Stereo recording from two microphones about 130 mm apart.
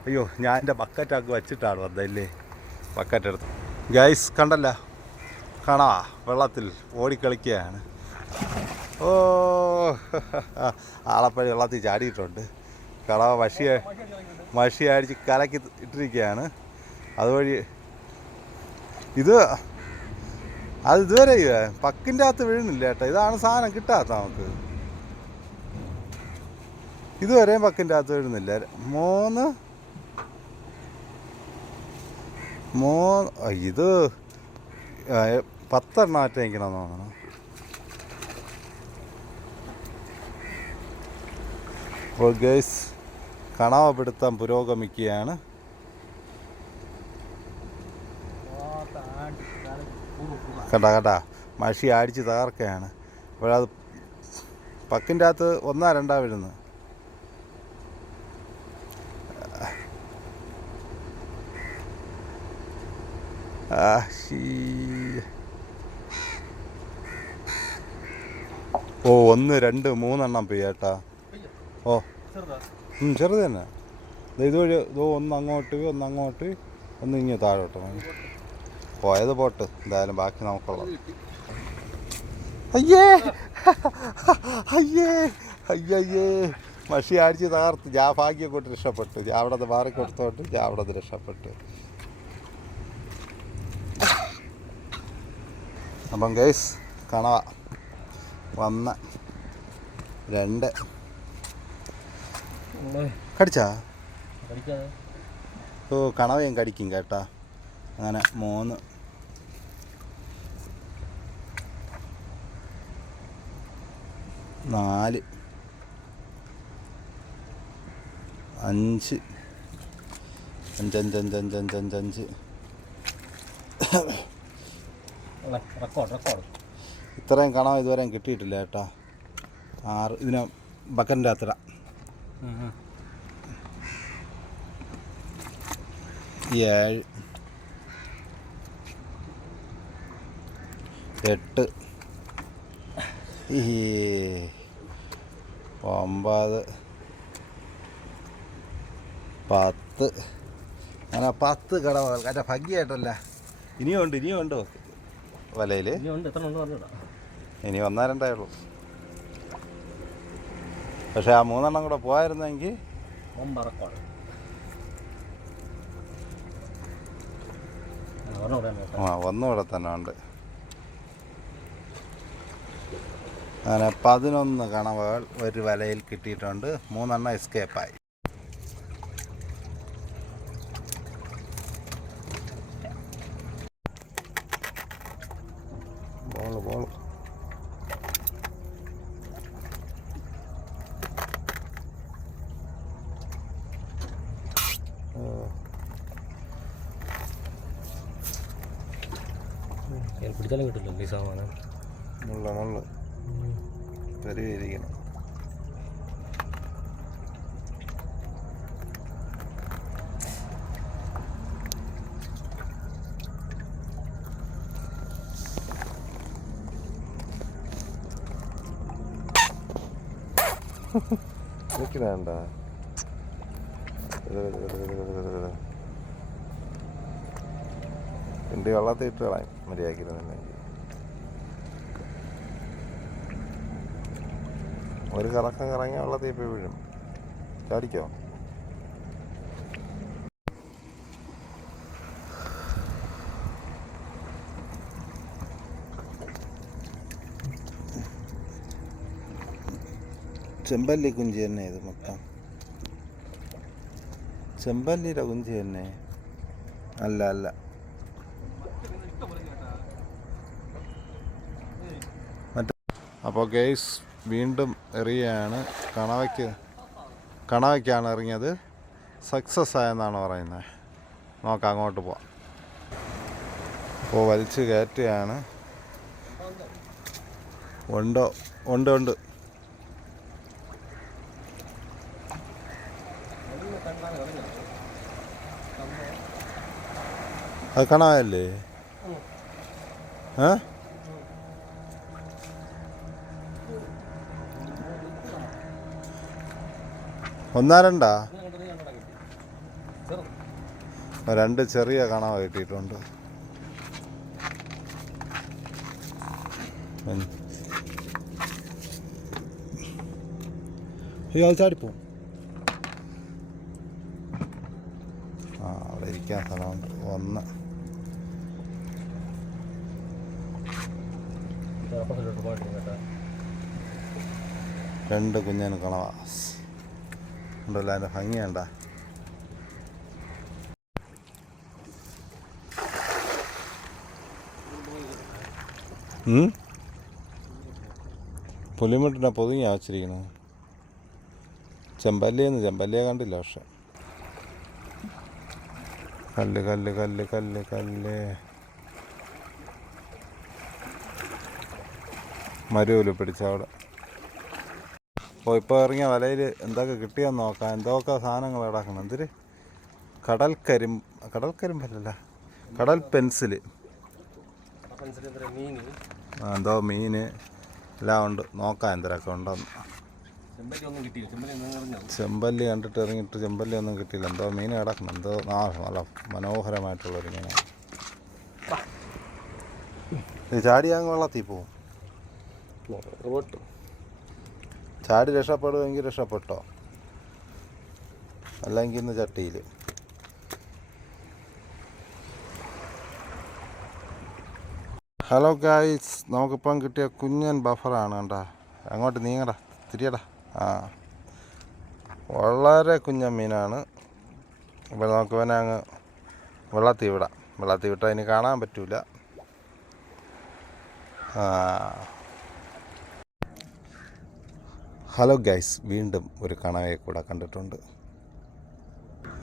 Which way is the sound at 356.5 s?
Centre (ahead or behind).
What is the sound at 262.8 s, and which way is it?
Speech, centre (ahead or behind).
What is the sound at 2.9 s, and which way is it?
Speech, 10° left (ahead or behind).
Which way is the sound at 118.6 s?
50° left (ahead or behind).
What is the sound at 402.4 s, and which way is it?
Speech, 5° left (ahead or behind).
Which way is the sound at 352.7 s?
25° left (ahead or behind).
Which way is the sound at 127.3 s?
40° left (ahead or behind).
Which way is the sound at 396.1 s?
Centre (ahead or behind).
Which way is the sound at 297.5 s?
30° left (ahead or behind).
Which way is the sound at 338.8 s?
50° left (ahead or behind).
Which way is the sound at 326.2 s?
35° left (ahead or behind).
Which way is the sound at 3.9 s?
20° left (ahead or behind).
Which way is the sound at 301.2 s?
25° left (ahead or behind).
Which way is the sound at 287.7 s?
35° left (ahead or behind).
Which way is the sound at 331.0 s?
Centre (ahead or behind).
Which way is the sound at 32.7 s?
30° left (ahead or behind).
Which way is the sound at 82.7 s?
30° left (ahead or behind).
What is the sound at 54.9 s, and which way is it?
Speech, 25° left (ahead or behind).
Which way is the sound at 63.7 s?
25° left (ahead or behind).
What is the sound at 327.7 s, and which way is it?
Speech, 25° left (ahead or behind).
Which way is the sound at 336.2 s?
60° left (ahead or behind).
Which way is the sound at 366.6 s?
20° left (ahead or behind).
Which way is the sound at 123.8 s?
40° left (ahead or behind).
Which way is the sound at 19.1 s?
20° left (ahead or behind).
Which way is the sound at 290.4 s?
40° left (ahead or behind).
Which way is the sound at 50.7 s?
25° left (ahead or behind).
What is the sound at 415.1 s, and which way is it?
Speech, 30° left (ahead or behind).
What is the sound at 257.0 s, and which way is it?
Speech, 10° left (ahead or behind).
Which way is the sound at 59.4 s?
25° left (ahead or behind).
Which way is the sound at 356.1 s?
20° left (ahead or behind).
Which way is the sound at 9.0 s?
20° left (ahead or behind).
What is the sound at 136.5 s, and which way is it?
Speech, 45° left (ahead or behind).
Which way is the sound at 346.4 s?
15° left (ahead or behind).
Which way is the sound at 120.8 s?
40° left (ahead or behind).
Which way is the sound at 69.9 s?
30° left (ahead or behind).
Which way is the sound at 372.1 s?
30° left (ahead or behind).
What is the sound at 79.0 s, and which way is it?
Speech, 25° left (ahead or behind).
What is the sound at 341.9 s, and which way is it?
A man's voice, 40° left (ahead or behind).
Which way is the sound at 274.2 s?
Centre (ahead or behind).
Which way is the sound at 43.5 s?
25° left (ahead or behind).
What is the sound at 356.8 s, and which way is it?
Speech, 20° left (ahead or behind).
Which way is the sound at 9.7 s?
5° left (ahead or behind).